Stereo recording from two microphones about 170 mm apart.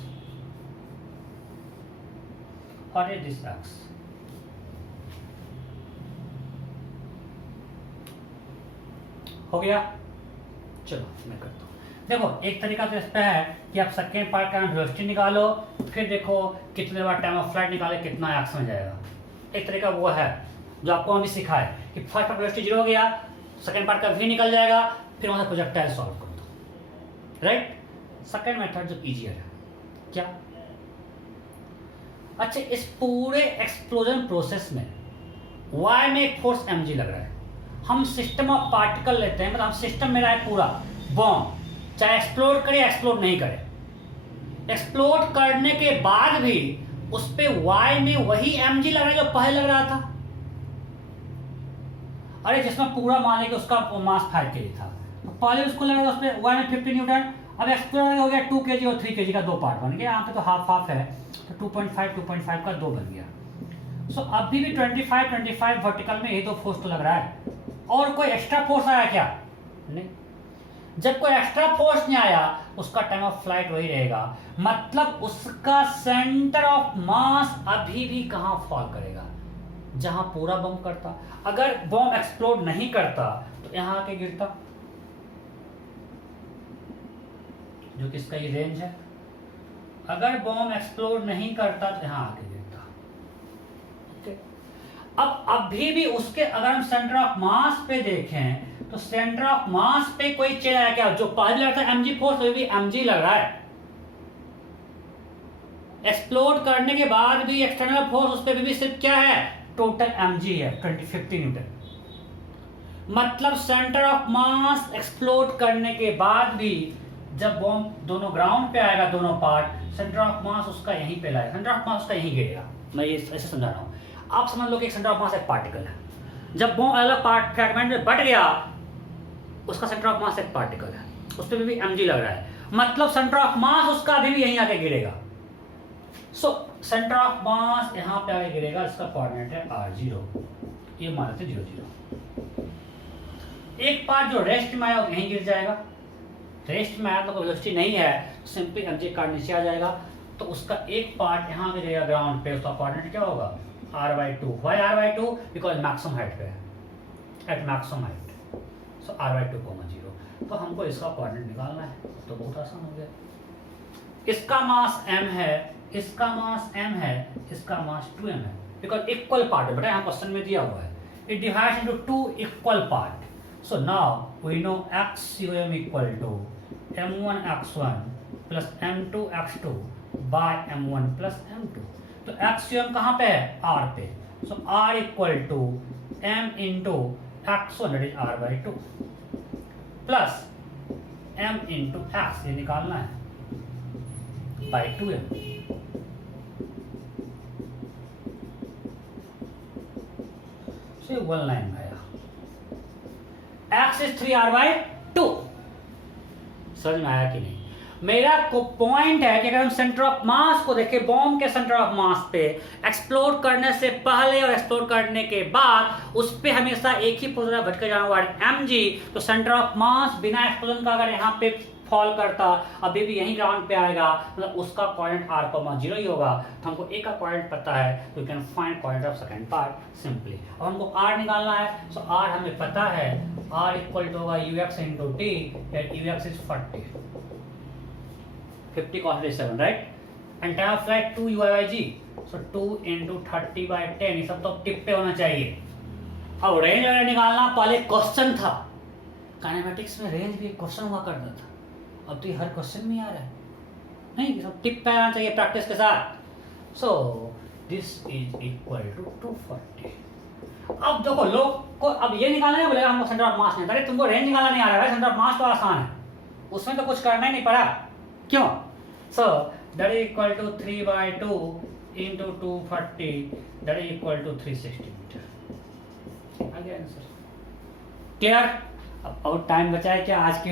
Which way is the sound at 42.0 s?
25° right (ahead or behind).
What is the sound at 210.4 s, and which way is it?
Speech, 5° left (ahead or behind).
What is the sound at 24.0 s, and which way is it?
A woman's voice, 25° right (ahead or behind).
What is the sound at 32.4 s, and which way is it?
A woman's voice, 25° right (ahead or behind).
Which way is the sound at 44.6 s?
25° right (ahead or behind).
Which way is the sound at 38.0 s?
25° right (ahead or behind).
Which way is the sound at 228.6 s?
5° left (ahead or behind).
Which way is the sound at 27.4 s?
25° right (ahead or behind).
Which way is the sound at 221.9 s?
5° right (ahead or behind).